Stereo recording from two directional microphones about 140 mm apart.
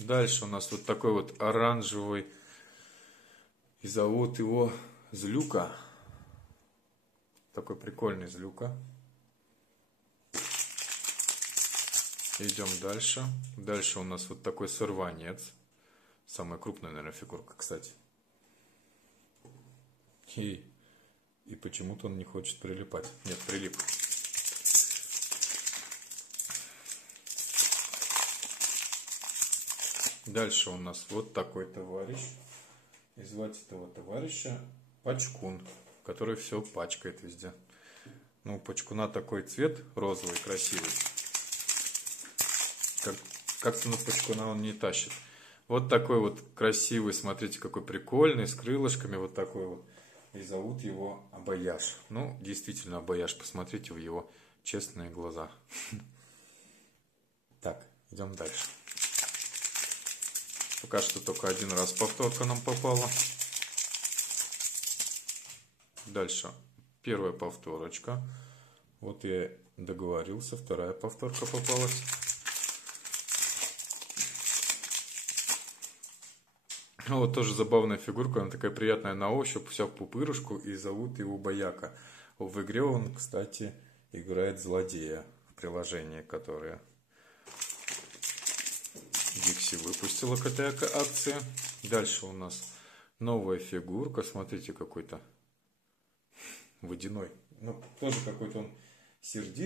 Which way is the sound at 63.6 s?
5° right (ahead or behind).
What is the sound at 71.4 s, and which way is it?
Speech, centre (ahead or behind).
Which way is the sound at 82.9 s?
30° right (ahead or behind).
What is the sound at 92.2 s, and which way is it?
Speech, centre (ahead or behind).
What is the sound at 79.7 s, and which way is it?
Speech, 5° left (ahead or behind).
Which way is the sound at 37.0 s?
20° right (ahead or behind).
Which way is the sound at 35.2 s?
15° right (ahead or behind).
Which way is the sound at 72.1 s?
10° right (ahead or behind).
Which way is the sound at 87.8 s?
5° right (ahead or behind).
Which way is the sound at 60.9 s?
Centre (ahead or behind).